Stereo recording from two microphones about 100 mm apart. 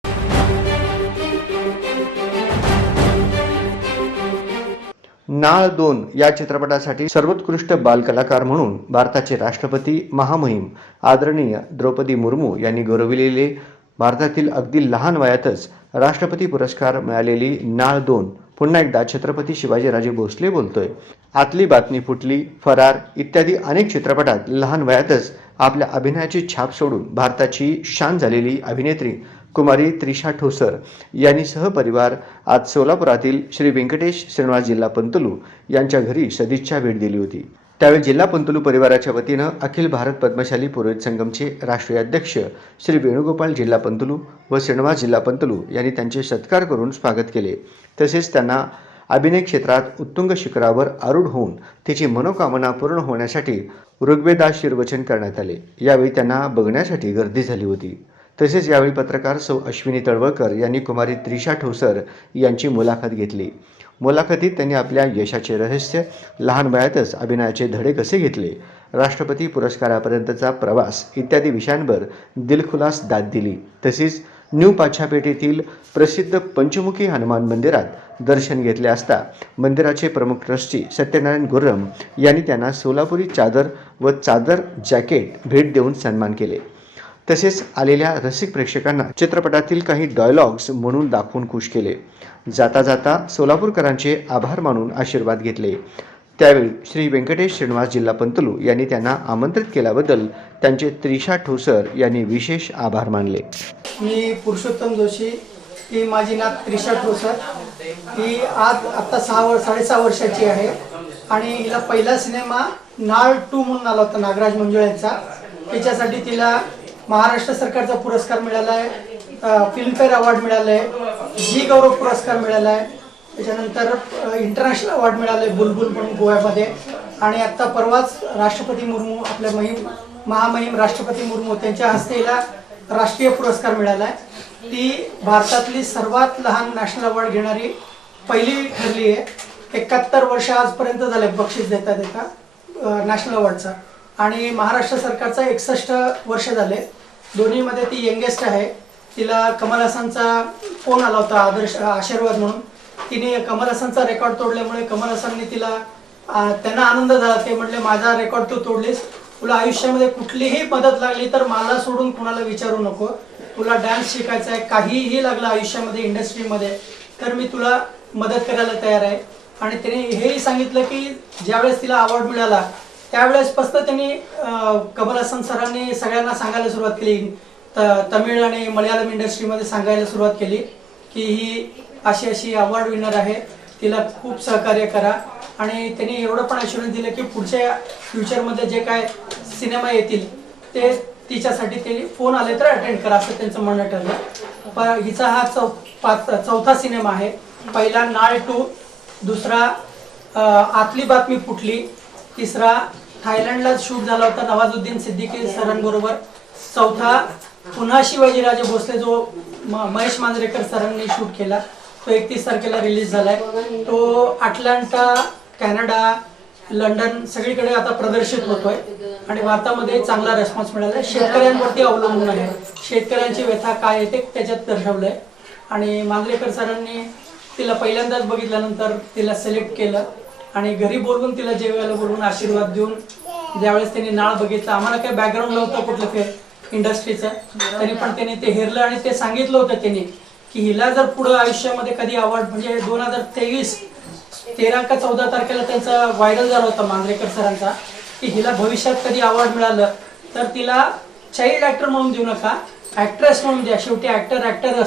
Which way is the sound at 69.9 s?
20° right (ahead or behind).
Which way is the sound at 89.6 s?
10° right (ahead or behind).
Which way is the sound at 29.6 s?
20° right (ahead or behind).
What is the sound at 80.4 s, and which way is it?
Speech, 15° right (ahead or behind).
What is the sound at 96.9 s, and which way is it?
Speech, 10° right (ahead or behind).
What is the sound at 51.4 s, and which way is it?
Speech, 30° right (ahead or behind).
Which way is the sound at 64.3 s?
5° right (ahead or behind).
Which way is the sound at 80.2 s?
30° right (ahead or behind).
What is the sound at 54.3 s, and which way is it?
Speech, 20° right (ahead or behind).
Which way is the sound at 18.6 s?
35° right (ahead or behind).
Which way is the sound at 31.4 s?
15° right (ahead or behind).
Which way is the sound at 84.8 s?
15° right (ahead or behind).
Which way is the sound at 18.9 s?
15° right (ahead or behind).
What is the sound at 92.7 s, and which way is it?
Speech, 10° right (ahead or behind).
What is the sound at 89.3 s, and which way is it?
Speech, 20° right (ahead or behind).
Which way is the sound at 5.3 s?
20° right (ahead or behind).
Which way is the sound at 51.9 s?
10° right (ahead or behind).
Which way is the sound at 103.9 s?
Centre (ahead or behind).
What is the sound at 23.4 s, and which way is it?
Speech, 10° right (ahead or behind).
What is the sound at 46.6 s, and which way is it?
Speech, 5° right (ahead or behind).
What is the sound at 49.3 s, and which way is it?
Speech, 10° right (ahead or behind).